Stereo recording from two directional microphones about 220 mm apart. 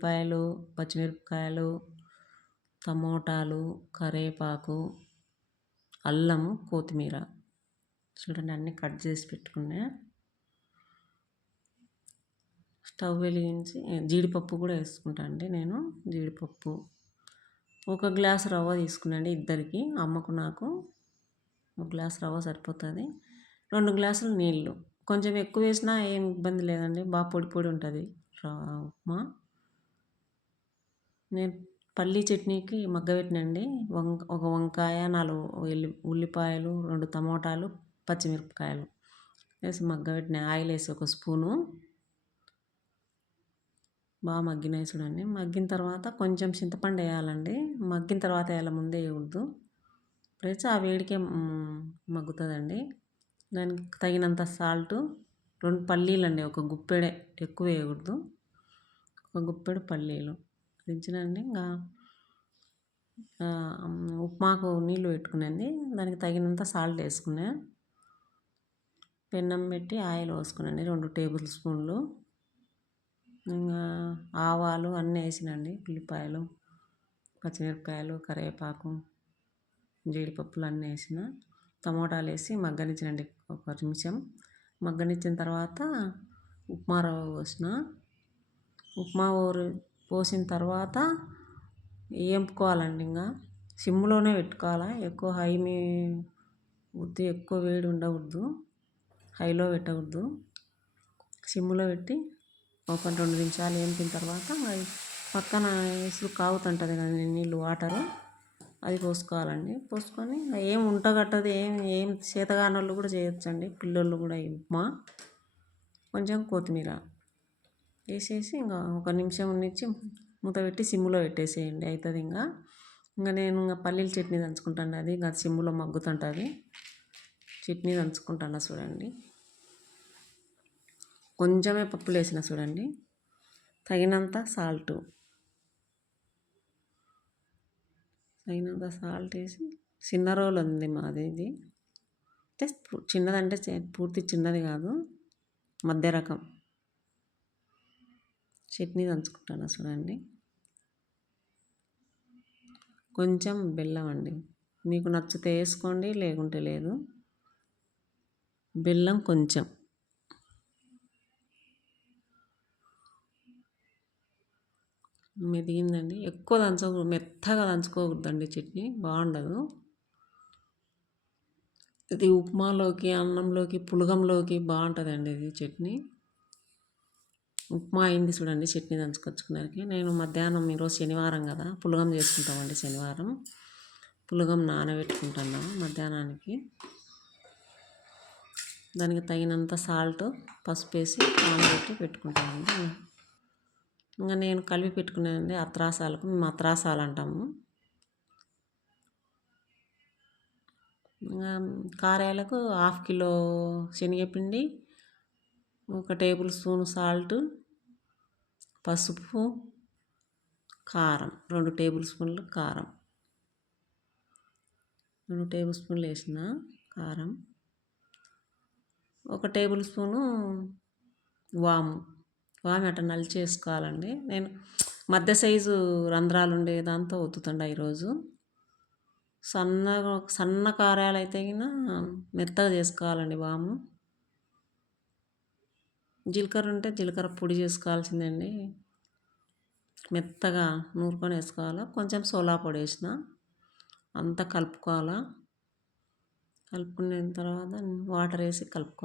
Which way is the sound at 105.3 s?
15° left (ahead or behind).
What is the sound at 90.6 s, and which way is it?
Speech, 15° left (ahead or behind).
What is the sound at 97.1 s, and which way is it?
Speech, 15° left (ahead or behind).